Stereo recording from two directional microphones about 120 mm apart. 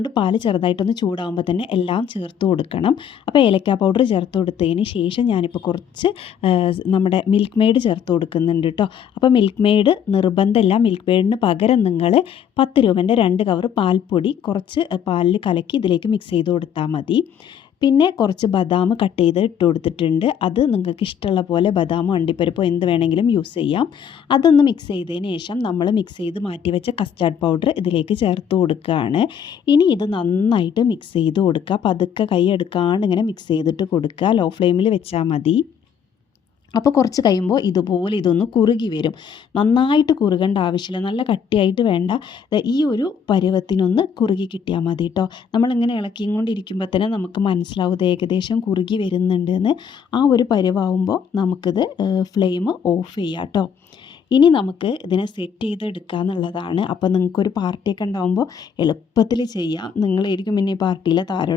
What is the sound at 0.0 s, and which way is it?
Speech, 40° left (ahead or behind).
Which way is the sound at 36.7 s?
25° left (ahead or behind).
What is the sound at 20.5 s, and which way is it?
A woman's voice, 45° left (ahead or behind).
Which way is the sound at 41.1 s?
45° left (ahead or behind).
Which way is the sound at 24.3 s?
35° left (ahead or behind).